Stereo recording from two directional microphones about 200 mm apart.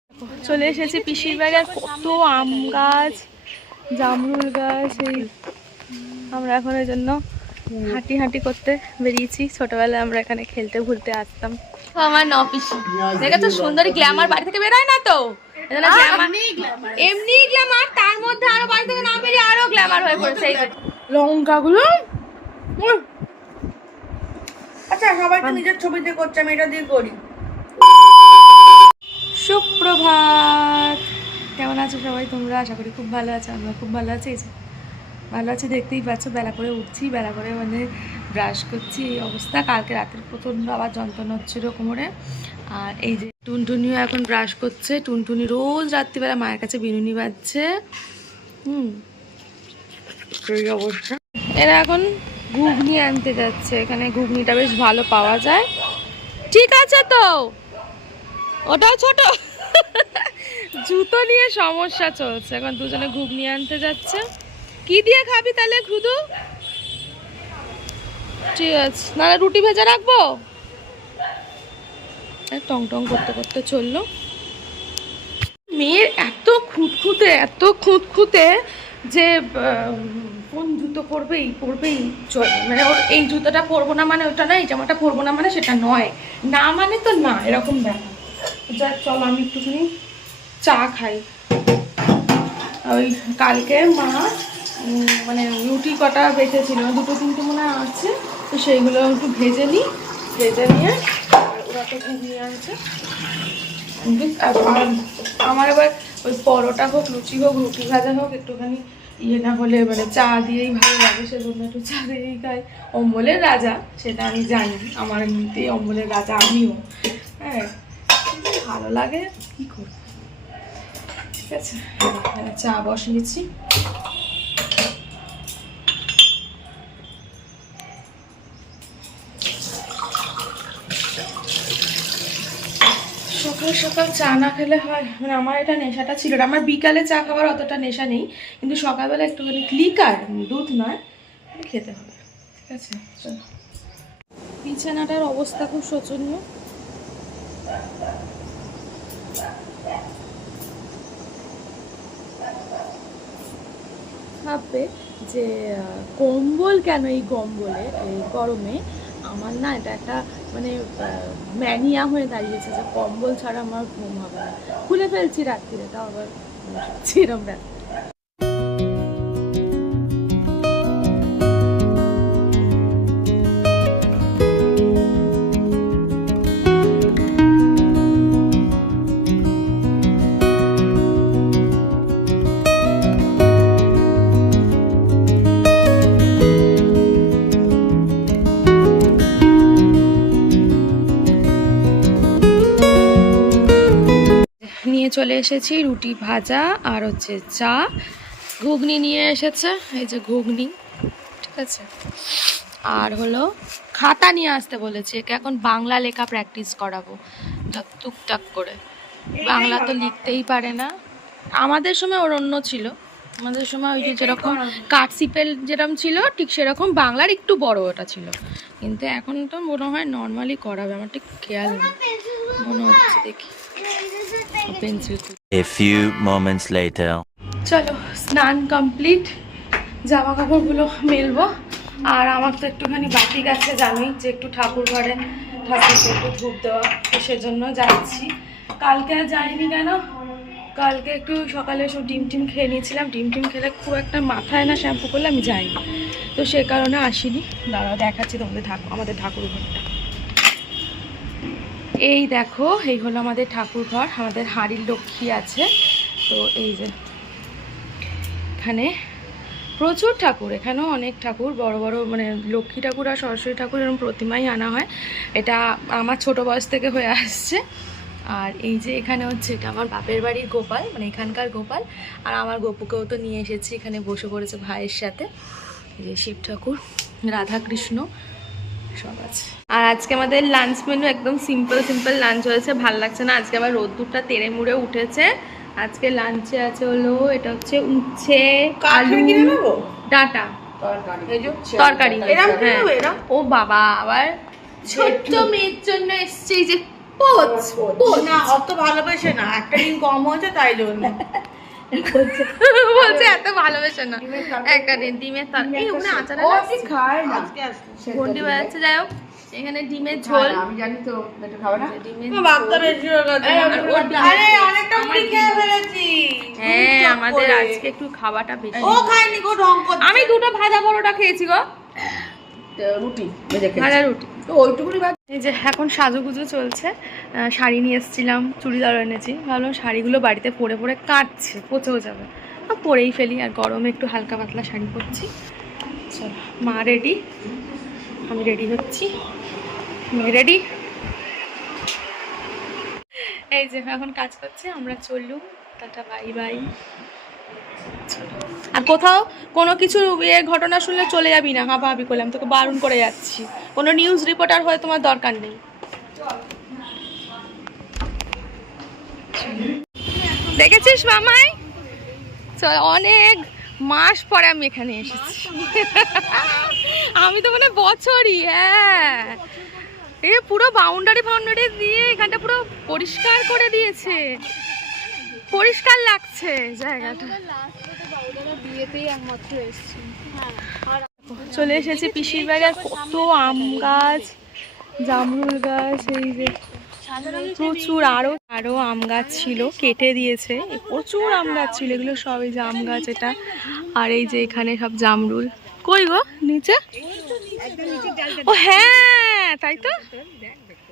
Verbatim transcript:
চলে এসেছি পিসির বাড়ি। আর কত আম গাছ, জামরুল গাছ। এই আমরা এখন এই জন্য হাঁটি হাঁটি করতে বেরিয়েছি। ছোটবেলায় আমরা এখানে খেলতে ভুলতে আসতাম। আমার ন পিসি দেখেছো সুন্দরী গ্ল্যামার, বাড়ি থেকে বেরোয় না তো এমনি গ্ল্যামার, তার মধ্যে আরো বাড়ি থেকে না বেরিয়ে আরো গ্ল্যামার হয়ে পড়েছে। লঙ্কাগুলো আচ্ছা সবাই তো নিজের ছবিতে করছে, আমি এটা দিয়ে করি। সুপ্রভাত, কেমন আছো সবাই তোমরা? আশা করি খুব ভালো আছো। আমরা খুব ভালো আছি, ভালো আছি দেখতেই পাচ্ছ। বেলা করে উঠছি, বেলা করে মানে ব্রাশ করছি, এই অবস্থা। কালকে রাতের প্রচণ্ড আবার যন্ত্রণা হচ্ছিল কোমরে। আর এই যে টুনটুনিও এখন ব্রাশ করছে। টুনটুনি রোজ রাত্রিবেলা মায়ের কাছে বিনুনি বাজছে। হুম সেই অবস্থা। এরা এখন ঘুগনি আনতে যাচ্ছে। এখানে ঘুগনিটা বেশ ভালো পাওয়া যায়। ঠিক আছে তো, ওটাও ছোট। জুতো নিয়ে সমস্যা চলছে। এখন দুজনে ঘুগনি আনতে যাচ্ছে। কি দিয়ে খাবি তাহলে খুদু? ঠিক আছে, নাহলে রুটি ভেজে রাখবো। টং টং করতে করতে চললো। মেয়ের এত খুঁতখুঁতে এত খুঁতখুঁতে যে কোন জুতো পরবেই পরবেই চলে। মানে ওর এই জুতোটা পরবো না মানে ওটা না, এই জামাটা পরবো না মানে সেটা নয়, না মানে তো না, এরকম ব্যাপার। যা চলো আমি একটুখানি চা খাই। ওই কালকে মা মানে রুটি কটা বেঁচেছিল, দুটো তিনটে মনে হয় আছে, তো সেইগুলো একটু ভেজে নিই। ভেজে নিয়ে ওরা তো ঘুগনি আনছে। আমার এবার ওই পরোটা হোক, লুচি হোক, রুটি ভাজা হোক, একটুখানি ইয়ে না হলে মানে চা দিয়েই ভালো লাগে, সেজন্য একটু চা দিয়েই খাই। অম্বলের রাজা সেটা আমি জানি, আমার এমনিতেই অম্বলের রাজা আমিও। হ্যাঁ ভালো লাগে, কী করব। ঠিক আছে, চা বসিয়েছি। সকাল সকাল চা না খেলে হয়? মানে আমার এটা নেশাটা ছিল না। আমার বিকালে চা খাবার অতটা নেশা নেই, কিন্তু সকালবেলা একটুখানি লিকার, দুধ নয়, খেতে হবে। ঠিক আছে চলো। বিছানাটার অবস্থা খুব শোচনীয়। ভাববে যে কম্বল কেন এই কম্বলে এই গরমে। আমার না এটা একটা মানে ম্যানিয়া হয়ে দাঁড়িয়েছে যে কম্বল ছাড়া আমার ঘুম হবে না। খুলে ফেলছি রাত্রিরে, তাও আবার এরকম ব্যাপার। চলে এসেছি রুটি ভাজা আর হচ্ছে চা। ঘুগনি নিয়ে এসেছে, এই যে ঘুগনি। ঠিক আছে, আর হলো খাতা নিয়ে আসতে বলেছে। একে এখন বাংলা লেখা প্র্যাকটিস করাবো টুকটাক করে। বাংলা তো লিখতেই পারে না। আমাদের সময় ওর অন্য ছিল, আমাদের সময় ওই যে যেরকম কাঠসিপেল যেরকম ছিল ঠিক সেরকম বাংলার একটু বড় ওটা ছিল, কিন্তু এখন তো মনে হয় নর্মালি করাবে, আমার ঠিক খেয়াল নেই, মনে হচ্ছে দেখি pencil. A few moments later. চলো স্নান কমপ্লিট, জামা কাপড়গুলো মেলবো, আর আমার তো একটুখানি বাকি গেছে, জানোই যে একটু ঠাকুর ঘরে ঠাকুরকে একটু ধূপ দেওয়া, সেজন্য যাচ্ছি। কালকে আর যাইনি কেন, কালকে একটু সকালে সব ডিম টিম খেয়ে নিয়েছিলাম, ডিম টিম খেলে খুব একটা মাথায় না শ্যাম্পু করলে আমি যাইনি, তো সে কারণে আসিনি। দাঁড়াও দেখাচ্ছি তোমাদের ঠাকুর, আমাদের ঠাকুর ঘরটা এই দেখো, এই হলো আমাদের ঠাকুর ঘর, আমাদের হাঁড়ির লক্ষ্মী আছে। তো এই যে এখানে প্রচুর ঠাকুর, এখানেও অনেক ঠাকুর, বড় বড় মানে লক্ষ্মী ঠাকুর আর সরস্বতী ঠাকুর এরকম প্রতিমাই আনা হয়, এটা আমার ছোট বয়স থেকে হয়ে আসছে। আর এই যে এখানে হচ্ছে এটা আমার বাপের বাড়ির গোপাল, মানে এখানকার গোপাল, আর আমার গপুকেও তো নিয়ে এসেছি, এখানে বসে পড়েছে ভাইয়ের সাথে। এই যে শিব ঠাকুর, রাধা কৃষ্ণ সব আছে। আর আজকে আমাদের লাঞ্চ মেনু একদম সিম্পল সিম্পল লাঞ্চ হয়েছে, ভাল লাগছে না, আজকে আবার রোদ্দুরটা তেড়ে মুড়ে উঠেছে। আজকে লাঞ্চে আছে হলো এটা হচ্ছে উচ্ছে আলু ডাঁটা তরকারি। ও বাবা, আবার ছোট্ট মেয়ের জন্য এসছে এই যে পোচ পোচ, না অত ভালোবাসে না, একটা ডিম কম হয়েছে তাই জন্য বলছে এত ভালোবাসে না, একটা ডিম ডিমের তরকারি ওখানে আচার খায় না, ঘন্টি বাজাচ্ছে। যাই হোক এখানে ডিমের ঝোল, আমি জানি তো এটা খাবে না, ডিমের বাচ্চা বেশি হয়ে গেছে, আরে অনেকটা মুড়ি খেয়ে ফেলেছি। হ্যাঁ আমাদের আজকে একটু খাওয়াটা বেশি, ও খায়নি গো ঢং করছে, আমি দুটো ভাজা পরোটা খেয়েছি গো, রুটি ভেজে খেয়েছি, ভাজা রুটি তো ওইটুকুই। এই যে এখন সাজুগুজু চলছে, শাড়ি নিয়ে এসেছিলাম, চুড়িদার এনেছি, ভাবলাম শাড়িগুলো বাড়িতে পরে পরে কাটছে, পচেও যাবে, পরেই ফেলি, আর গরমে একটু হালকা পাতলা শাড়ি পরছি। চলো মা রেডি, আমি রেডি হচ্ছি, রেডি। এই যে এখন কাজ করছে, আমরা চললুম, টাটা বাই বাই। আর কোথাও কোনো কিছু ইয়ে ঘটনা শুনলে চলে যাবি না, হাঁপাহাঁপি করলাম, তোকে বারণ করে যাচ্ছি, কোনো নিউজ রিপোর্টার হয়ে তোমার দরকার নেই। দেখেছিস মামাই, চল অনেক মাস পরে আমি এখানে এসেছি, আমি তো মানে বছরই, হ্যাঁ এই পুরো বাউন্ডারি ফাউন্ডারি দিয়ে এখানটা পুরো পরিষ্কার করে দিয়েছে, পরিষ্কার লাগছে জায়গাটা। চলে এসেছি পিসির বাড়ি, আর কত আম গাছ, জামরুল গাছ, এই যে প্রচুর আরো আরো আম গাছ ছিল, কেটে দিয়েছে, প্রচুর আম গাছ ছিল, এগুলো সব এই যে আম গাছ এটা, আর এই যে এখানে সব জামরুল। কই গো নিচে? ও হ্যাঁ তাই তো,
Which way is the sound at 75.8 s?
Centre (ahead or behind).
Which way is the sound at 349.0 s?
20° left (ahead or behind).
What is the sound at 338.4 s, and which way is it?
A woman's voice, 10° left (ahead or behind).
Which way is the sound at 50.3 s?
5° right (ahead or behind).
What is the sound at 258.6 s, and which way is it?
A woman's voice, 5° left (ahead or behind).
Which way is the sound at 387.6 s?
Centre (ahead or behind).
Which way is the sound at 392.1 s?
Centre (ahead or behind).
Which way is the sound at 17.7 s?
Centre (ahead or behind).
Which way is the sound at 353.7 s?
20° left (ahead or behind).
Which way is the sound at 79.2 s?
5° left (ahead or behind).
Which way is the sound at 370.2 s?
15° left (ahead or behind).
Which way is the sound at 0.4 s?
5° right (ahead or behind).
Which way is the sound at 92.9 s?
5° left (ahead or behind).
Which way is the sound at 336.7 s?
5° left (ahead or behind).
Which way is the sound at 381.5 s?
5° right (ahead or behind).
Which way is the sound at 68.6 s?
5° right (ahead or behind).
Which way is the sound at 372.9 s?
20° left (ahead or behind).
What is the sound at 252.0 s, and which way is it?
A woman's voice, 10° left (ahead or behind).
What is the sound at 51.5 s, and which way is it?
Speech, 20° left (ahead or behind).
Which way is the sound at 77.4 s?
20° right (ahead or behind).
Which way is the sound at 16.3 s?
65° right (ahead or behind).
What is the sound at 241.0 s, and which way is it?
Speech, 5° right (ahead or behind).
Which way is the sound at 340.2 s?
10° left (ahead or behind).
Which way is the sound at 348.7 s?
Centre (ahead or behind).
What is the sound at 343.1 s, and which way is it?
A woman's voice, 10° right (ahead or behind).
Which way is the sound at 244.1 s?
5° left (ahead or behind).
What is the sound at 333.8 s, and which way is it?
A woman's voice, 10° left (ahead or behind).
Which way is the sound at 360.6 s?
10° left (ahead or behind).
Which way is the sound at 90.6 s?
Centre (ahead or behind).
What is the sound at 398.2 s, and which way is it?
Speech, 10° left (ahead or behind).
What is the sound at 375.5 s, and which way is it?
Speech, 15° left (ahead or behind).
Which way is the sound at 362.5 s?
20° left (ahead or behind).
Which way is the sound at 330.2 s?
5° left (ahead or behind).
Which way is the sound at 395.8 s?
5° left (ahead or behind).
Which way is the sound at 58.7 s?
25° left (ahead or behind).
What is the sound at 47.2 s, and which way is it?
Speech, 5° right (ahead or behind).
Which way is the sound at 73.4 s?
5° right (ahead or behind).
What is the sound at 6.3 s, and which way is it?
Speech, 10° right (ahead or behind).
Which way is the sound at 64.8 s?
5° right (ahead or behind).